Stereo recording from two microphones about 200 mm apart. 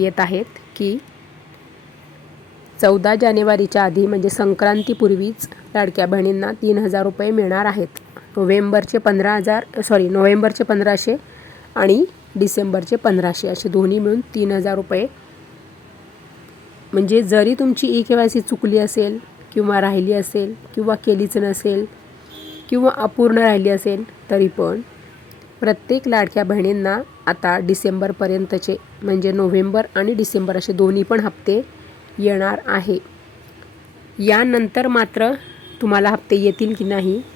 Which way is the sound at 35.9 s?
15° left (ahead or behind).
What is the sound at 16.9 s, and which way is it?
A woman's voice, 10° left (ahead or behind).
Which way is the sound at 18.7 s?
10° left (ahead or behind).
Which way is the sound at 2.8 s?
20° left (ahead or behind).